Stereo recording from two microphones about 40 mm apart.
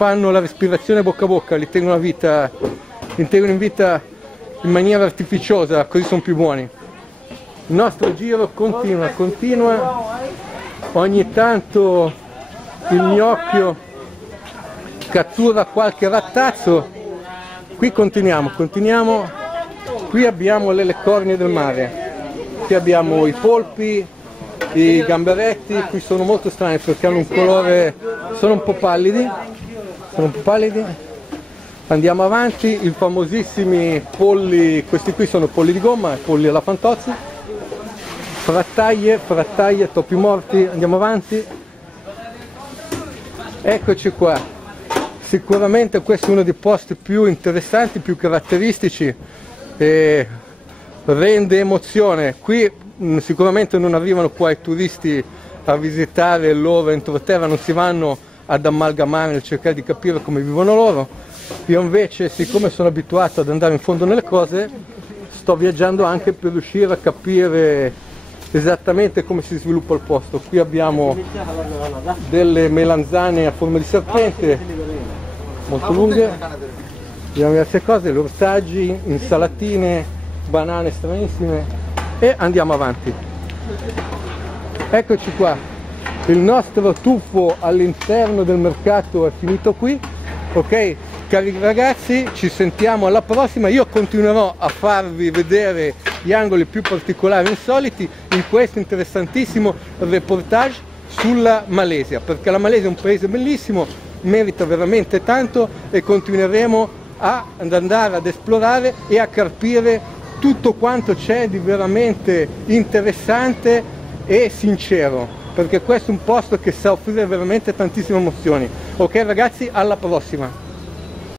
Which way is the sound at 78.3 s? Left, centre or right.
Left.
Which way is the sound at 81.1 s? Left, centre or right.
Left.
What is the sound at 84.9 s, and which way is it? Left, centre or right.
Speech, left.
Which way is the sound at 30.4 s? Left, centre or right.
Left.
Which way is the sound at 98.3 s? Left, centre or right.
Centre.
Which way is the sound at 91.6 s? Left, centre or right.
Centre.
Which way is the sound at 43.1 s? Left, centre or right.
Centre.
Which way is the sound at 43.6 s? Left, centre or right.
Left.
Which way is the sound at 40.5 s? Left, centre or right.
Left.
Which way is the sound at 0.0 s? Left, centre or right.
Centre.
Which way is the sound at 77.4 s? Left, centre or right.
Left.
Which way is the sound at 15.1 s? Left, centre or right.
Left.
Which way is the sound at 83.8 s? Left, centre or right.
Centre.